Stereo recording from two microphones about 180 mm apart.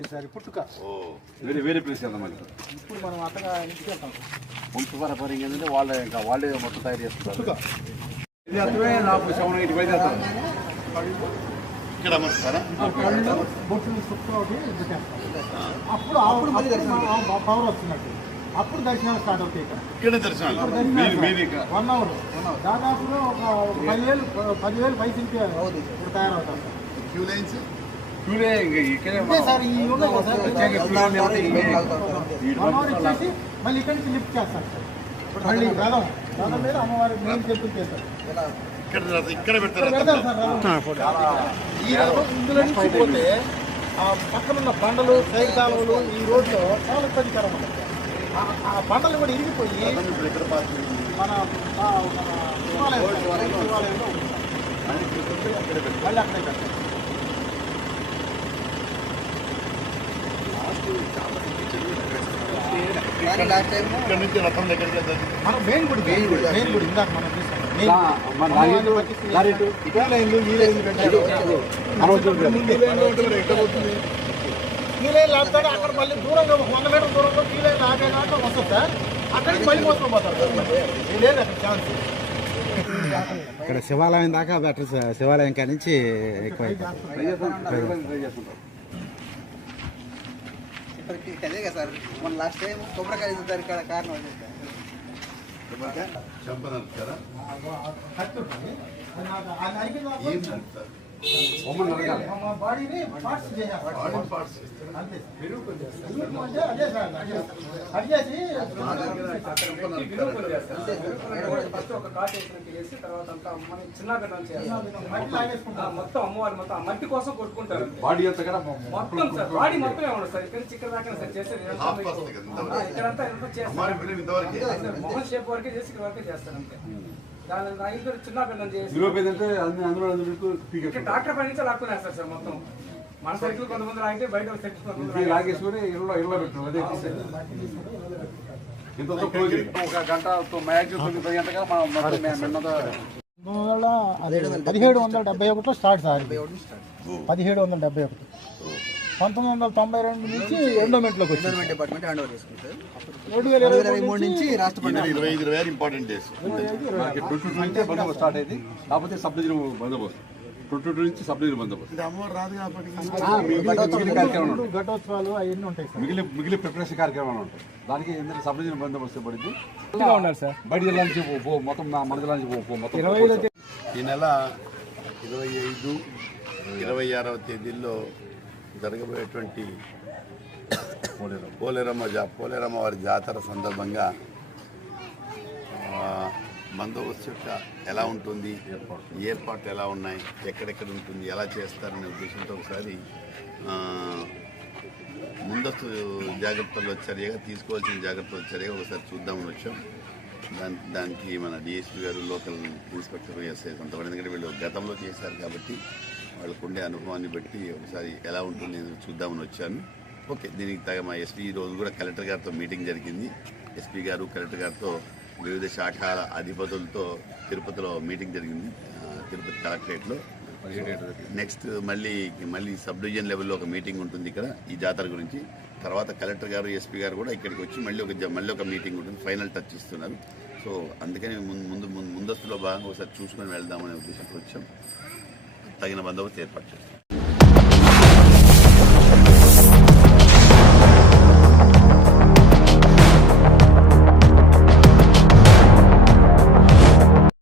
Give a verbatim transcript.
ఈసారి పుట్టుక వేరే వేరే ప్లేస్ వెళ్దాం. ఇప్పుడు మనం అత్తగా ఇంటికి వెళ్తాం. వంశపారంపర్యం ఏంటంటే వాళ్ళే ఇంకా వాళ్ళే మొత్తం తయారు చేస్తున్నారు. ఇది అర్థమే నాకు సెవెన్ ఎయిటీ ఫైవ్ చేస్తాను. ఇక్కడ అమ్ముతారా? బొట్టులు చుట్టూ అప్పుడు అప్పుడు పవర్ వస్తున్నట్టు అప్పుడు దర్శనాలు స్టార్ట్ అవుతాయి. ఇక్కడ దర్శనాలు వన్ అవర్ దాదాపుగా ఒక పదివేలు పదివేలు పైసలు ఇప్పుడు తయారవుతారు. క్యూ లైన్స్ సార్ ఈ ఇచ్చేసి మళ్ళీ ఇక్కడి నుంచి లిఫ్ట్ చేస్తారు సార్. మళ్ళీ రథం రథం మీద అమ్మవారి మెయిన్ టెంపుల్ చేస్తారు. ఇక్కడ పెడతారు ఈ రథం ఇందులో నుంచి పోతే ఆ పక్కనున్న బండలు సైడ్ కాలువలు ఈ రోడ్లో చాలా ఇబ్బందికరం ఉంటుంది. ఆ బండలు కూడా ఇరిగిపోయి మన శివాలయంలో మళ్ళీ అక్కడే పెడతారు. మనం మెయిన్ గుడి మెయిన్ గుడి మెయిన్ గుడి ఇందాక మనం చూసాం. ఈ లైన్ లాపుతాడు అక్కడ మళ్ళీ దూరంగా వంద మీటర్ దూరంలో ఈ లైన్ ఆపేదాకా వస్తుంది సార్. అక్కడికి మళ్ళీ మోసుకొని పోతారు. లేదు అక్కడ ఛాన్స్. ఇక్కడ శివాలయం దాకా బెటర్. శివాలయం కాడి నుంచి ఎక్కువ అదే కదా సార్. మన లాస్ట్ టైం కొబ్బరికాయ దానికి కారణం అదే సార్. మొత్తం అమ్మవారి మొత్తం మట్టి కోసం కొట్టుకుంటారు. బాడీ అంతా మొత్తం సార్ బాడీ మొత్తం ఏమన్నా సార్ ఇక్కడ చిక్కడ దాకా సార్ చేసేది ఇక్కడంతా మొహం షేప్ వరకే చేసి ఇక్కడ వరకే చేస్తారు అంతే. చిన్న పిల్లలు చేసి డాక్టర్ పని నుంచి లాక్కునేస్తారు సార్. మొత్తం మన సైకిల్ కొంతమంది లాగితే బయట లాగేసుకుని ఇళ్ళలో ఇళ్ళలో పెట్టాం. అదే ఒక గంట పదిహేడు వందల డెబ్బై ఒకటిలో స్టార్ట్ సార్. పదిహేడు వందల డెబ్బై ఒకటి పంతొమ్మిది వందల తొంభై రెండు నుంచి ఎండోమెంట్లోకి వచ్చింది. డిపార్ట్మెంట్ హ్యాండ్ ఓవర్ చేసుకుంటారు. రెండు వేల ఇరవై మూడు నుంచి రాష్ట్రపతి ఇరవై ఐదు ఇరవై ఆరు ఇంపార్టెంట్ డేస్. ట్వంటీ టూ నుంచి బందోబస్తు స్టార్ట్ అయింది. కాకపోతే సబ్ డివిజన్ బందోబస్తు ట్వంటీ టూ నుంచి సబ్ డివిజన్ బందోబస్తు. ఘటోత్సవాలు అవన్నీ ఉంటాయి. మిగిలిన మిగిలిన ప్రిపరేషన్ కార్యక్రమాలు ఉంటాయి. దానికి ఏంటంటే సబ్ డివిజన్ బందోబస్తు పడింది. ఉన్నారు సార్. బయట జిల్లా నుంచి మొత్తం మన జిల్లా నుంచి మొత్తం ఈ నెల ఇరవై ఐదు ఇరవై ఆరవ తేదీల్లో జరగబోయేటువంటి పోలేరమ్మ జా పోలేరమ్మ వారి జాతర సందర్భంగా బందోబస్తు యొక్క ఎలా ఉంటుంది, ఏర్పాట్లు ఎలా ఉన్నాయి, ఎక్కడెక్కడ ఉంటుంది, ఎలా చేస్తారనే ఉద్దేశంతో ఒకసారి ముందస్తు జాగ్రత్తలు చర్యగా తీసుకోవాల్సిన జాగ్రత్తలు చర్యగా ఒకసారి చూద్దామని వచ్చాం. దాని దానికి మన డిఎస్పీ గారు లోకల్ ఇన్స్పెక్టర్ ఎస్ఐ కొంతమంది ఎందుకంటే వీళ్ళు గతంలో చేశారు కాబట్టి వాళ్ళకు ఉండే అనుభవాన్ని బట్టి ఒకసారి ఎలా ఉంటుంది చూద్దామని వచ్చాను. ఓకే, దీనికి తగ్గ మా ఎస్పీ ఈరోజు కూడా కలెక్టర్ గారితో మీటింగ్ జరిగింది. ఎస్పీ గారు కలెక్టర్ గారితో వివిధ శాఖల అధిపతులతో తిరుపతిలో మీటింగ్ జరిగింది. తిరుపతి కలెక్టరేట్లో నెక్స్ట్ మళ్ళీ మళ్ళీ సబ్ డివిజన్ లెవెల్లో ఒక మీటింగ్ ఉంటుంది ఇక్కడ ఈ జాతర గురించి. తర్వాత కలెక్టర్ గారు ఎస్పీ గారు కూడా ఇక్కడికి వచ్చి మళ్ళీ ఒక మళ్ళీ ఒక మీటింగ్ ఉంటుంది. ఫైనల్ టచ్ ఇస్తున్నారు. సో అందుకని ముందు ముందస్తులో భాగంగా ఒకసారి చూసుకొని వెళ్దామనే ఉద్దేశంతో వచ్చాం. తగిన బందోబస్తు ఏర్పాటు చేస్తాం.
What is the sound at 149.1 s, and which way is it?
A man's voice, 40° left (ahead or behind).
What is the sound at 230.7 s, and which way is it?
Speech, 10° right (ahead or behind).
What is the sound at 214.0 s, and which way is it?
Speech, 10° right (ahead or behind).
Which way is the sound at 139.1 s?
Centre (ahead or behind).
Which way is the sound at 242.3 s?
Centre (ahead or behind).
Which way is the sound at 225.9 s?
5° right (ahead or behind).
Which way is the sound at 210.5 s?
5° right (ahead or behind).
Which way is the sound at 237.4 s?
Centre (ahead or behind).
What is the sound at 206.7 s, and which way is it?
Speech, 5° right (ahead or behind).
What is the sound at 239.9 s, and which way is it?
Music, centre (ahead or behind).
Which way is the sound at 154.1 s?
15° right (ahead or behind).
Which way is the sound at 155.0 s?
Centre (ahead or behind).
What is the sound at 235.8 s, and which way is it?
Speech, centre (ahead or behind).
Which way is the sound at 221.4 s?
5° right (ahead or behind).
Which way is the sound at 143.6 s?
35° left (ahead or behind).